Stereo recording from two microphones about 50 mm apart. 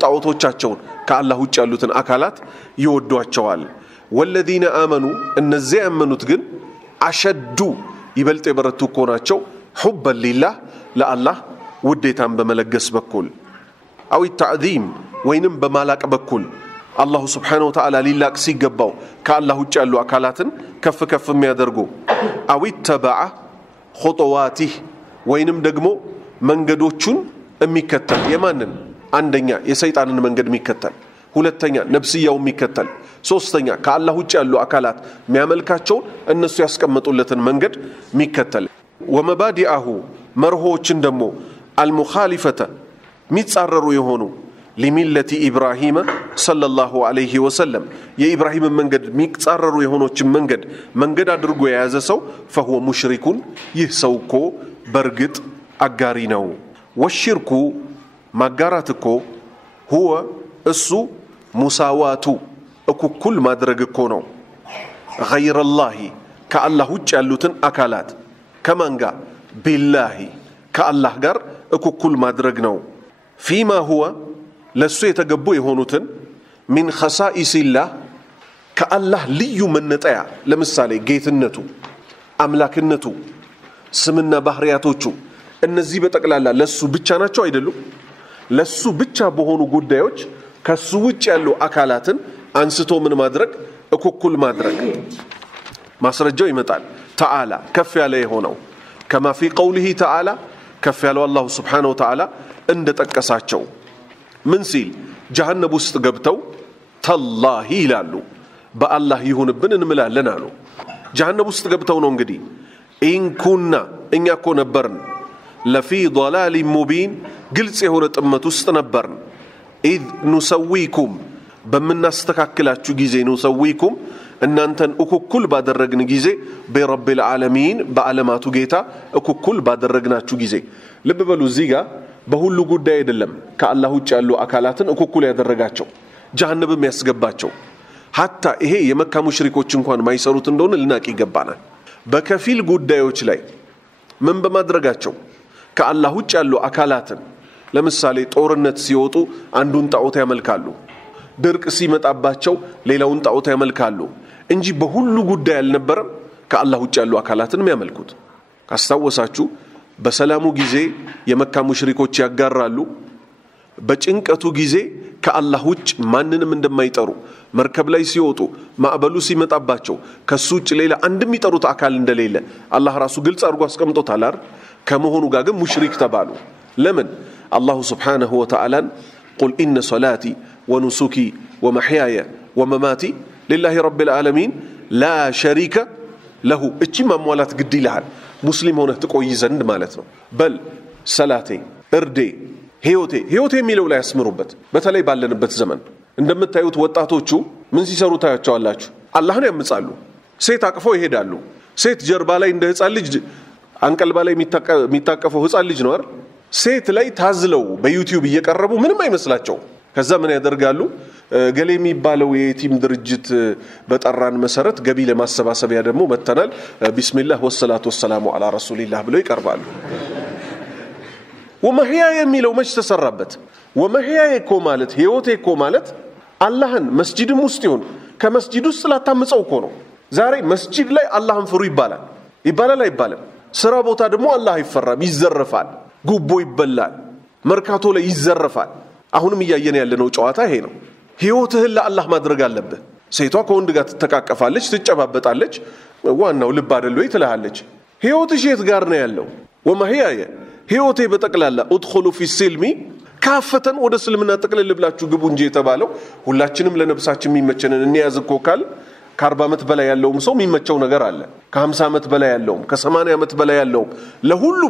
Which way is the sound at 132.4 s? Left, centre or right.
Centre.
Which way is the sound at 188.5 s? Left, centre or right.
Centre.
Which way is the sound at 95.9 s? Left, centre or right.
Centre.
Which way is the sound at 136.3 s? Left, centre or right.
Centre.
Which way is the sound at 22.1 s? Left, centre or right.
Centre.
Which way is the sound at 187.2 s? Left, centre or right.
Centre.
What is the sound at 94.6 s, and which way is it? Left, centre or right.
A man's voice, centre.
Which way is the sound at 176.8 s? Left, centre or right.
Centre.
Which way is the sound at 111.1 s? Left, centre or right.
Centre.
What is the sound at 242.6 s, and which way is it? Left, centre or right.
A man's voice, centre.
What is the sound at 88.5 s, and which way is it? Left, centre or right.
A man's voice, centre.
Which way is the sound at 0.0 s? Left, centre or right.
Centre.